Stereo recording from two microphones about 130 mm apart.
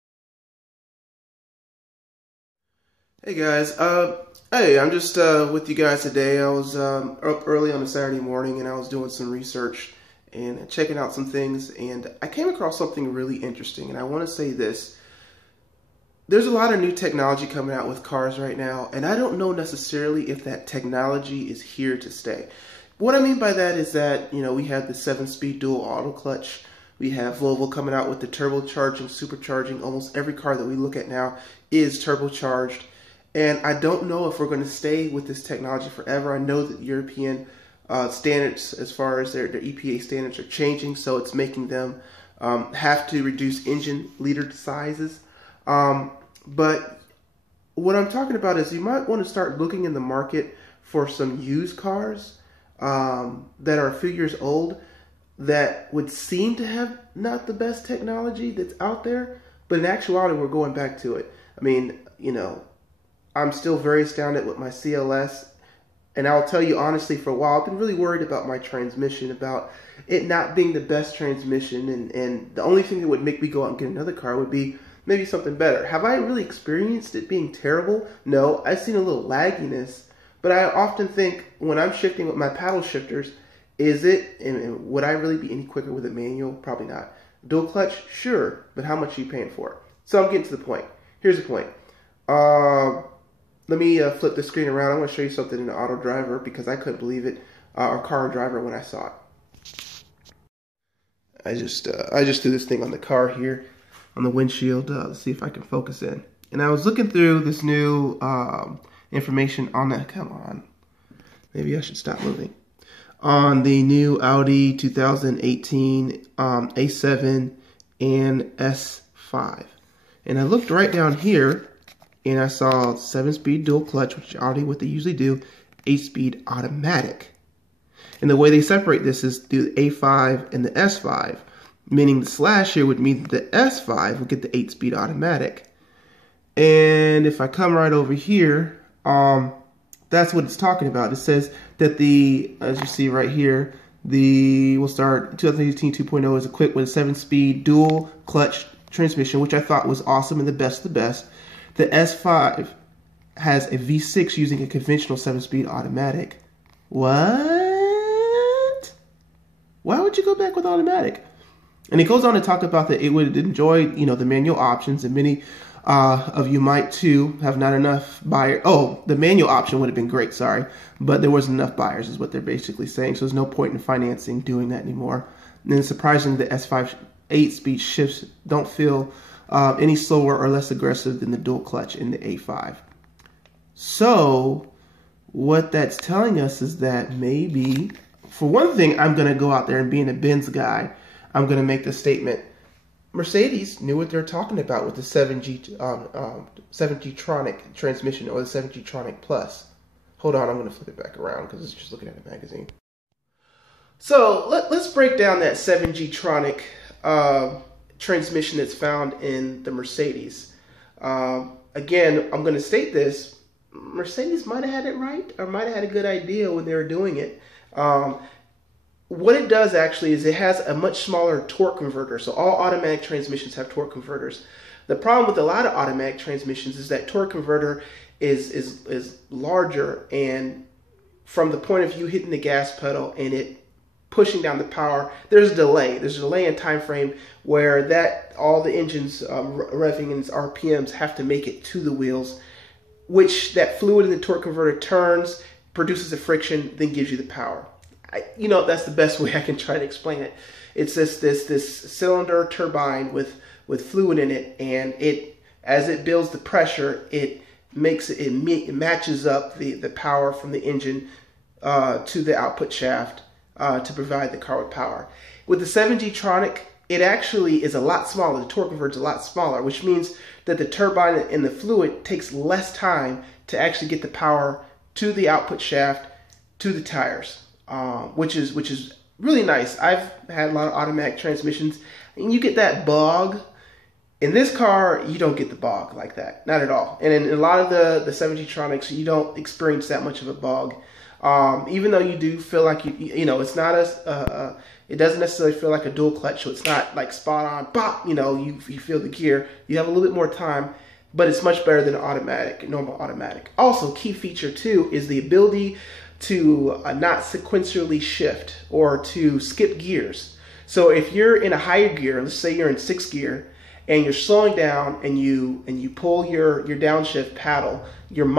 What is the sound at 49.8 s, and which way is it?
Speech, 5° left (ahead or behind).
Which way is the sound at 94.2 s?
15° left (ahead or behind).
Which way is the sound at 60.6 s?
5° left (ahead or behind).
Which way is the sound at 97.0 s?
40° left (ahead or behind).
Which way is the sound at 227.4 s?
Centre (ahead or behind).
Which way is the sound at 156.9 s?
15° right (ahead or behind).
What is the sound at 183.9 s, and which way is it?
Speech, 15° right (ahead or behind).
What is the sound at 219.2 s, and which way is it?
Speech, 5° left (ahead or behind).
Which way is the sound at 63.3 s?
20° left (ahead or behind).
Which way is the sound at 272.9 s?
5° left (ahead or behind).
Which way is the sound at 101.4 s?
Centre (ahead or behind).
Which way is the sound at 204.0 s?
Centre (ahead or behind).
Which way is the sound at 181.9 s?
20° right (ahead or behind).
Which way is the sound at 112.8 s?
10° right (ahead or behind).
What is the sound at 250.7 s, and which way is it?
Speech, centre (ahead or behind).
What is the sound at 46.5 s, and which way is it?
Speech, 15° left (ahead or behind).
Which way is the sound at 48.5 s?
25° left (ahead or behind).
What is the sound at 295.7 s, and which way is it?
Speech, 5° left (ahead or behind).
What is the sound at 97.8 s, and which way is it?
Speech, 10° left (ahead or behind).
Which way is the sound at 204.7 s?
Centre (ahead or behind).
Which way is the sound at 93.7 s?
25° left (ahead or behind).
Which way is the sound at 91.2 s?
25° left (ahead or behind).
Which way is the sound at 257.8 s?
5° left (ahead or behind).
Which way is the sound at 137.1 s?
10° left (ahead or behind).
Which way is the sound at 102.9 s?
5° right (ahead or behind).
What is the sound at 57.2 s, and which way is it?
Speech, 30° left (ahead or behind).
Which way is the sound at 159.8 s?
15° right (ahead or behind).